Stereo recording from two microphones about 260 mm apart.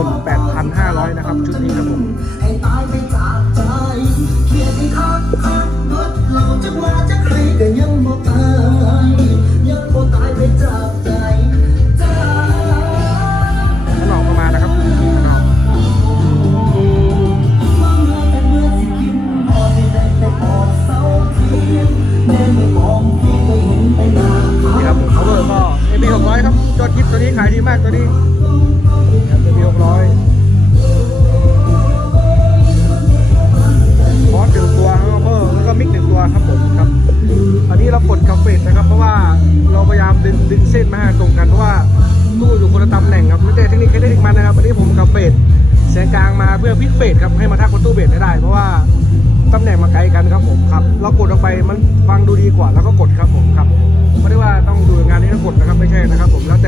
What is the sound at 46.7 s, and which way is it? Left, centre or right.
Music, centre.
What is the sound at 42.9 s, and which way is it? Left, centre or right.
Music, left.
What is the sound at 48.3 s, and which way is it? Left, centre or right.
Speech, centre.